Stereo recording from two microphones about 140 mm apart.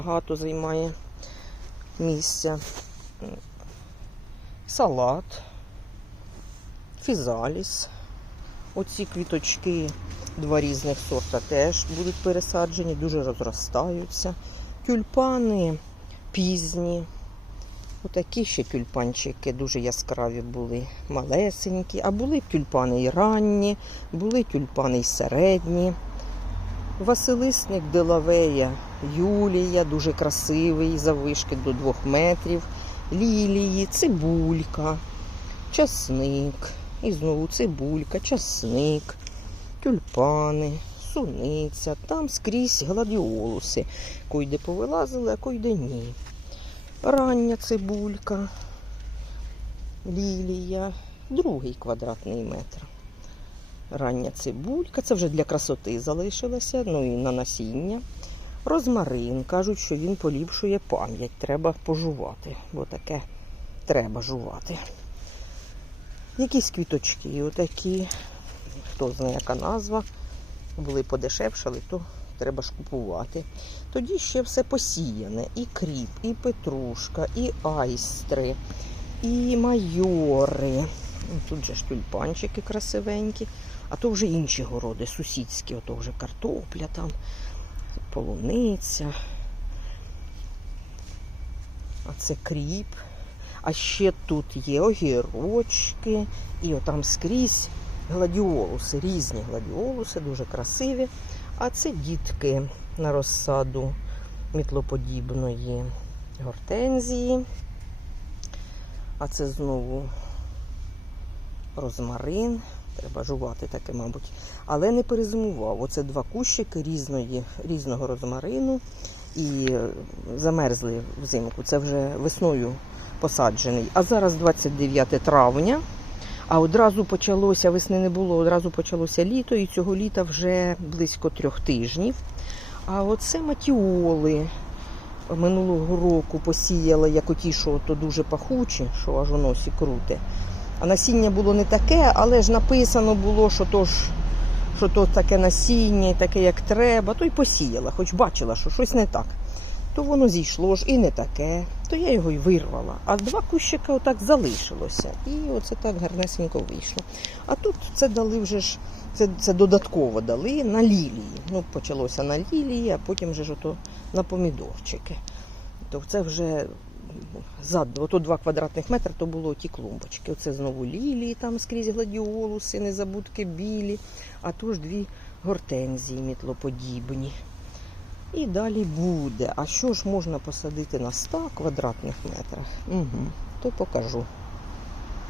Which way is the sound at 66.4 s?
20° left (ahead or behind).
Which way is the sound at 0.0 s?
15° left (ahead or behind).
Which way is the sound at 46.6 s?
35° left (ahead or behind).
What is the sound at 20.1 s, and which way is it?
Speech, 55° left (ahead or behind).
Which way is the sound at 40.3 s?
40° left (ahead or behind).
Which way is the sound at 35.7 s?
30° left (ahead or behind).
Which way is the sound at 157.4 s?
35° left (ahead or behind).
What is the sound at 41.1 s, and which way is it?
Speech, 25° left (ahead or behind).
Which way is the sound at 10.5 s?
35° left (ahead or behind).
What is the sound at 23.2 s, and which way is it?
Speech, 20° left (ahead or behind).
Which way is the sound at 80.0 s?
25° left (ahead or behind).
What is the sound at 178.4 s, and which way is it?
Speech, 15° left (ahead or behind).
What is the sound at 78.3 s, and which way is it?
Speech, 40° left (ahead or behind).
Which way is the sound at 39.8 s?
30° left (ahead or behind).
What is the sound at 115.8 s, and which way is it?
Speech, 15° left (ahead or behind).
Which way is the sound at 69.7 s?
20° left (ahead or behind).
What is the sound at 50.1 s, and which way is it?
Speech, 30° left (ahead or behind).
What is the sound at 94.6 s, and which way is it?
Speech, 20° left (ahead or behind).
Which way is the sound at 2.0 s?
25° left (ahead or behind).